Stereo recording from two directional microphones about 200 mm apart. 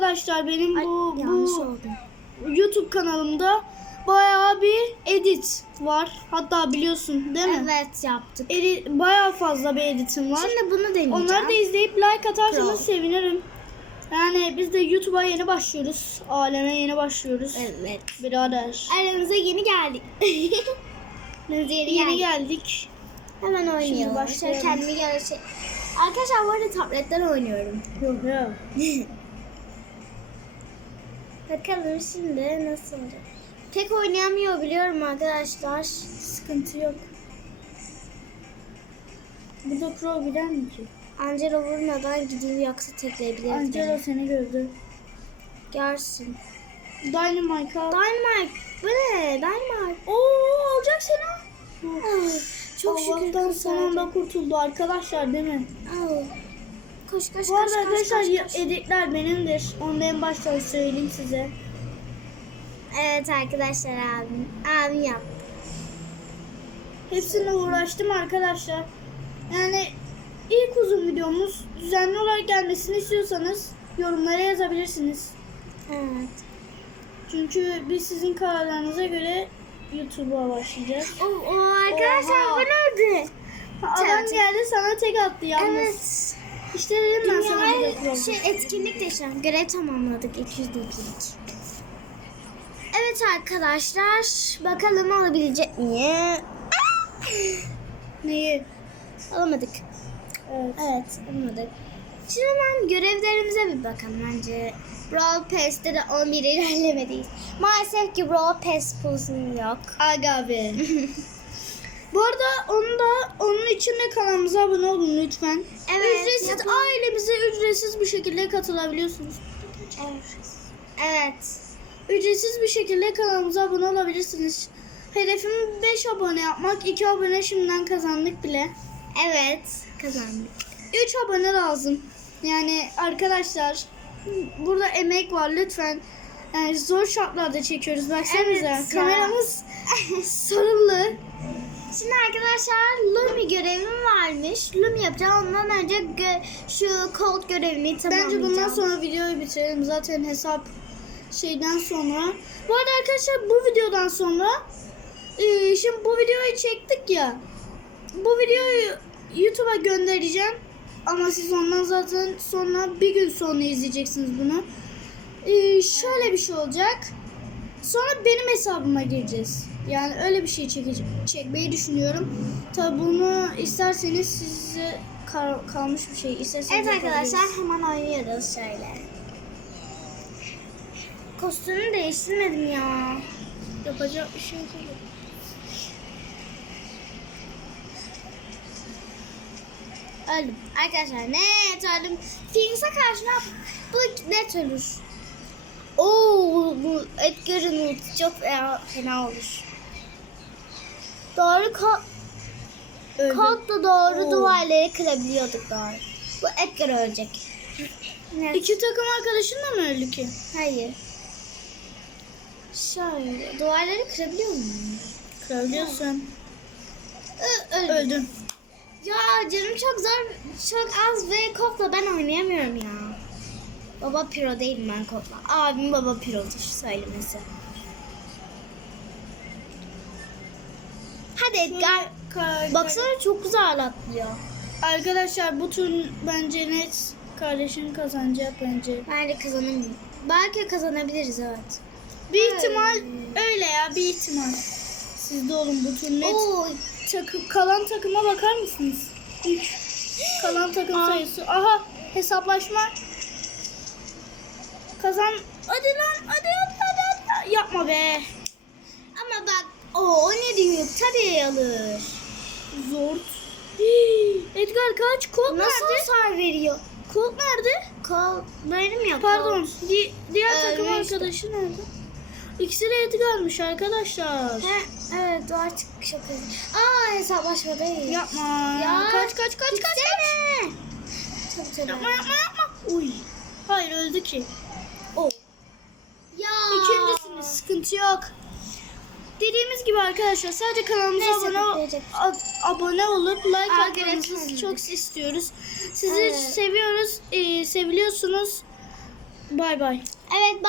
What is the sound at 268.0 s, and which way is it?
Child singing, 60° right (ahead or behind).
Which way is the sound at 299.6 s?
10° left (ahead or behind).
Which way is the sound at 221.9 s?
60° right (ahead or behind).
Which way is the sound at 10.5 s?
50° right (ahead or behind).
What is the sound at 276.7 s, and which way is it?
A child's voice, 60° right (ahead or behind).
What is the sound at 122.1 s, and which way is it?
A woman's voice, 20° left (ahead or behind).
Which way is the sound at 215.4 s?
15° left (ahead or behind).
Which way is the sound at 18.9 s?
40° right (ahead or behind).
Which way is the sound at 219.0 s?
55° right (ahead or behind).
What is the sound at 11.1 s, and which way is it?
A woman's voice, 10° left (ahead or behind).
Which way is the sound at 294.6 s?
10° left (ahead or behind).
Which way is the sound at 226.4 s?
55° right (ahead or behind).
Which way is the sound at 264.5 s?
10° left (ahead or behind).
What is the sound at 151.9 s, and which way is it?
A child's voice, 15° left (ahead or behind).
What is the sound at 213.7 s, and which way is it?
A woman's voice, 55° right (ahead or behind).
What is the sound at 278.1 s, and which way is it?
A child's voice, 15° left (ahead or behind).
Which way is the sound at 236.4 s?
20° left (ahead or behind).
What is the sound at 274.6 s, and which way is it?
A child's voice, 50° right (ahead or behind).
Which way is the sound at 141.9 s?
50° right (ahead or behind).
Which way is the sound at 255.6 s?
15° left (ahead or behind).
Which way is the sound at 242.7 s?
10° left (ahead or behind).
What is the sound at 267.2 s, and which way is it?
A woman's voice, 10° left (ahead or behind).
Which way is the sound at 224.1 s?
60° right (ahead or behind).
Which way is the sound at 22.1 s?
5° left (ahead or behind).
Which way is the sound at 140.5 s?
20° left (ahead or behind).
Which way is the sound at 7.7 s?
45° right (ahead or behind).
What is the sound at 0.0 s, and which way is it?
A woman's voice, 5° left (ahead or behind).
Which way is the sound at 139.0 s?
20° left (ahead or behind).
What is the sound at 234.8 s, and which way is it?
A child's voice, 15° left (ahead or behind).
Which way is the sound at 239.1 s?
55° right (ahead or behind).